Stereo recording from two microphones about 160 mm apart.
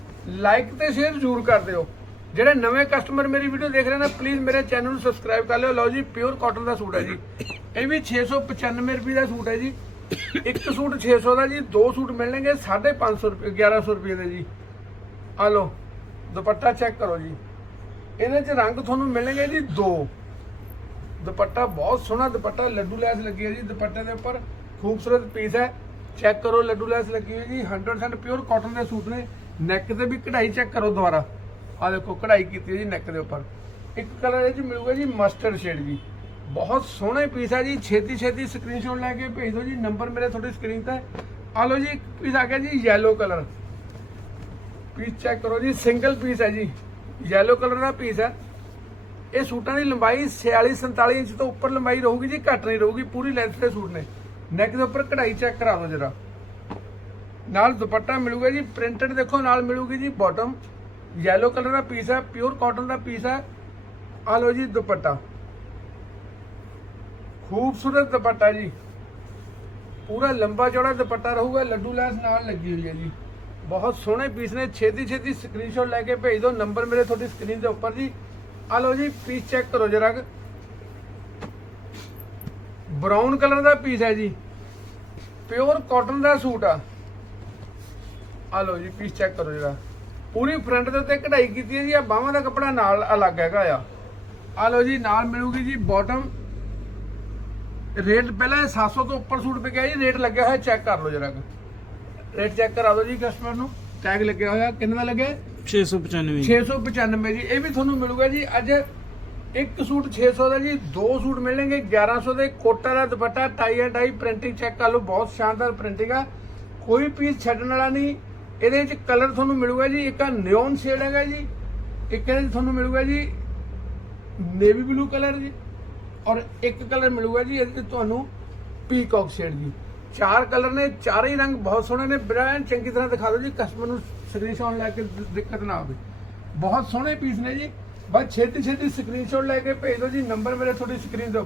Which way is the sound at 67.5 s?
15° right (ahead or behind).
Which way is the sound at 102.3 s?
15° right (ahead or behind).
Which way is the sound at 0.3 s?
5° right (ahead or behind).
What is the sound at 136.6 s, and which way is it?
A man's voice, 20° right (ahead or behind).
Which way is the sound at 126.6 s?
40° right (ahead or behind).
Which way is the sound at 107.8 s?
35° right (ahead or behind).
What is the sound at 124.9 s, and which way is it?
Speech, 45° right (ahead or behind).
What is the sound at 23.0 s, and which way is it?
Speech, 70° right (ahead or behind).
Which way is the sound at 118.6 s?
15° right (ahead or behind).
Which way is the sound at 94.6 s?
5° right (ahead or behind).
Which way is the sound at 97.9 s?
15° right (ahead or behind).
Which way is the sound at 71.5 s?
35° right (ahead or behind).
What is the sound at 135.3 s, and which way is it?
Speech, 5° right (ahead or behind).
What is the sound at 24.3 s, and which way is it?
Speech, 55° right (ahead or behind).